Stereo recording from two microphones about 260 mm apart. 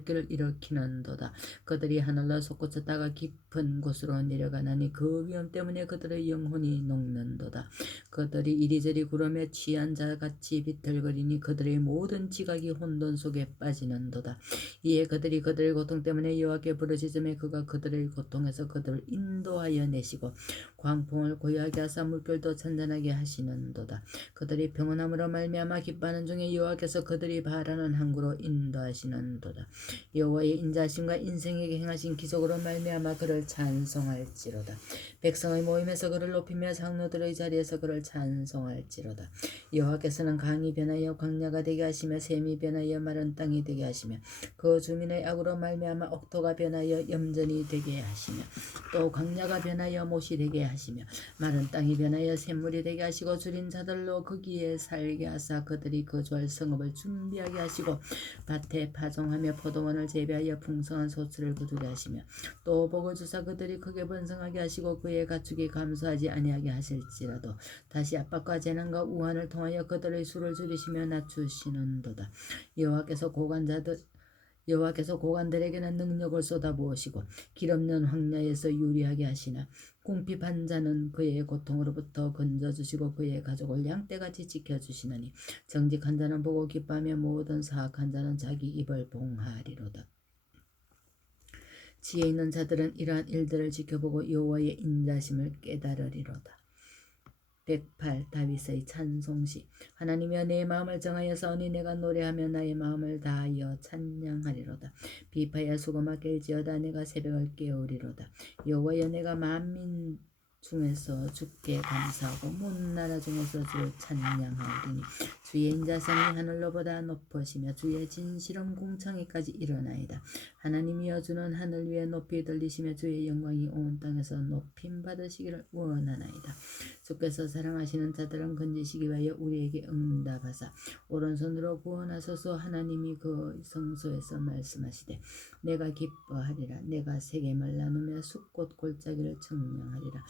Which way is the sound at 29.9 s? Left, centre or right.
Right.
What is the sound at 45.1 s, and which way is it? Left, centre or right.
Speech, right.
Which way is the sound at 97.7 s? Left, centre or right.
Right.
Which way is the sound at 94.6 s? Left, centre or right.
Right.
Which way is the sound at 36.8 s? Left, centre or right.
Right.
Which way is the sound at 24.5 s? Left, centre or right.
Right.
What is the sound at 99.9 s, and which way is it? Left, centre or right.
Speech, right.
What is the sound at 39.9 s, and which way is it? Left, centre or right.
Speech, right.